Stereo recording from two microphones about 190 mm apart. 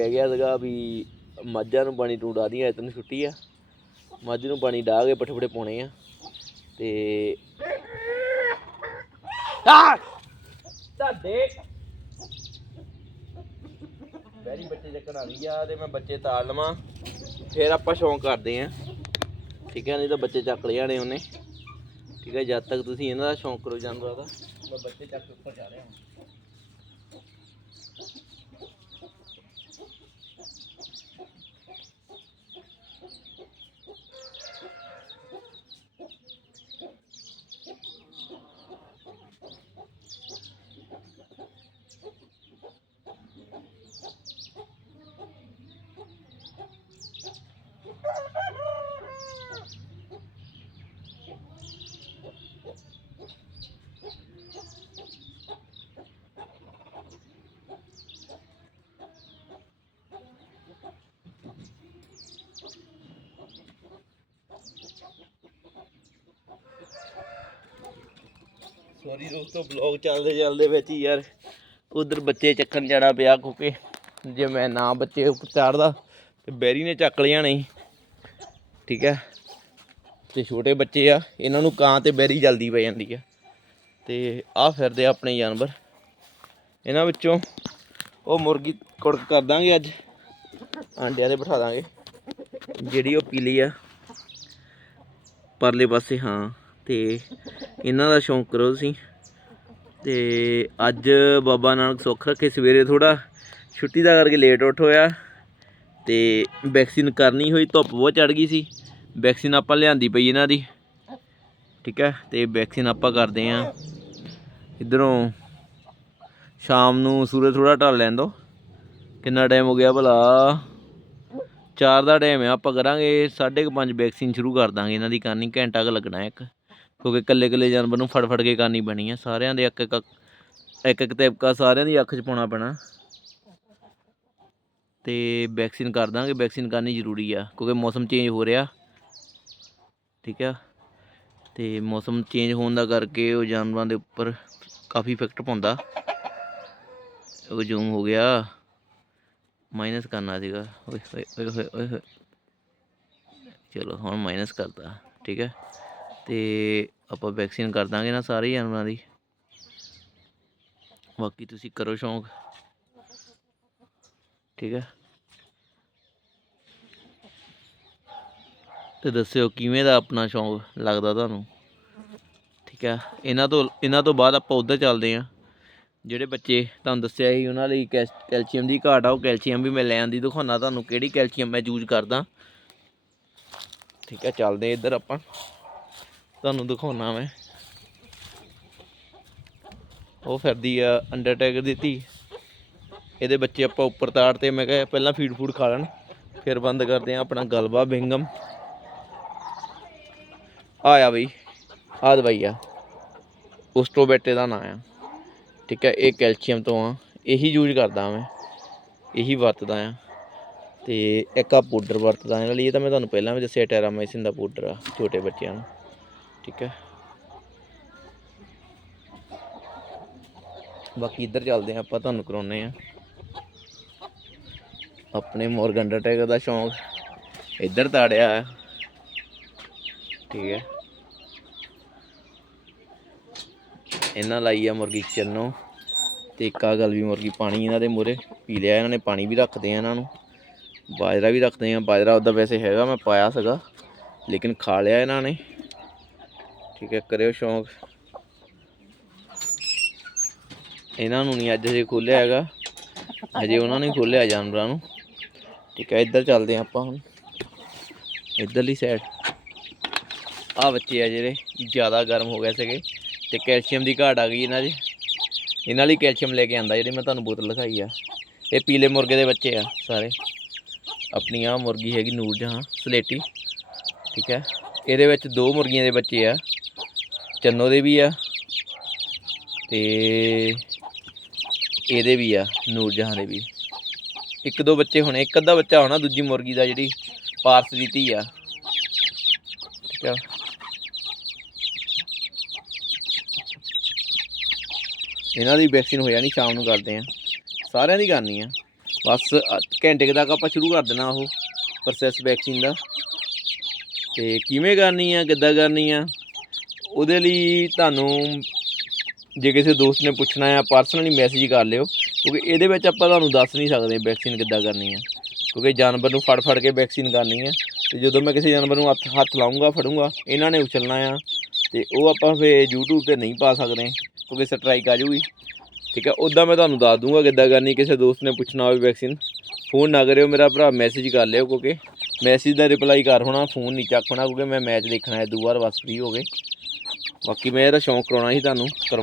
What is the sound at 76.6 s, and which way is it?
Speech, centre (ahead or behind).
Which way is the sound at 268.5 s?
5° left (ahead or behind).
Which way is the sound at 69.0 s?
50° right (ahead or behind).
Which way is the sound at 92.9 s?
10° left (ahead or behind).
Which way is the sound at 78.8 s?
10° right (ahead or behind).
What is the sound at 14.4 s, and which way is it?
Speech, 25° right (ahead or behind).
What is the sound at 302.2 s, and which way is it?
Speech, 15° left (ahead or behind).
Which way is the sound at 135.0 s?
5° right (ahead or behind).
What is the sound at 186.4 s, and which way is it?
Speech, centre (ahead or behind).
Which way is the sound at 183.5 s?
25° right (ahead or behind).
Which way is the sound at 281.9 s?
Centre (ahead or behind).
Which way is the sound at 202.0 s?
5° left (ahead or behind).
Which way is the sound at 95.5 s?
5° left (ahead or behind).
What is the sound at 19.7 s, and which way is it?
Speech, 5° right (ahead or behind).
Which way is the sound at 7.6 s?
10° right (ahead or behind).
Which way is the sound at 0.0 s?
5° right (ahead or behind).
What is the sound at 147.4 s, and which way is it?
Speech, centre (ahead or behind).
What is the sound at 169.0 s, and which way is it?
Speech, 5° left (ahead or behind).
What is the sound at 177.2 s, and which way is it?
Speech, 15° right (ahead or behind).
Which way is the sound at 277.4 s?
5° left (ahead or behind).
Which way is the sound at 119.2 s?
5° left (ahead or behind).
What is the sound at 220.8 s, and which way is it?
Speech, 15° right (ahead or behind).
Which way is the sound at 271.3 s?
10° left (ahead or behind).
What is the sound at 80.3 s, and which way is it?
Speech, 25° right (ahead or behind).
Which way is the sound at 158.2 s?
5° right (ahead or behind).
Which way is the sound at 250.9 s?
5° right (ahead or behind).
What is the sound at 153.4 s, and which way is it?
Speech, 10° right (ahead or behind).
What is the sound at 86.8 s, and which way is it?
Speech, 5° left (ahead or behind).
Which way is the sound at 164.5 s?
5° right (ahead or behind).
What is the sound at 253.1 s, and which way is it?
Chicken, 10° left (ahead or behind).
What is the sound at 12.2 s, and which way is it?
Bird, 10° right (ahead or behind).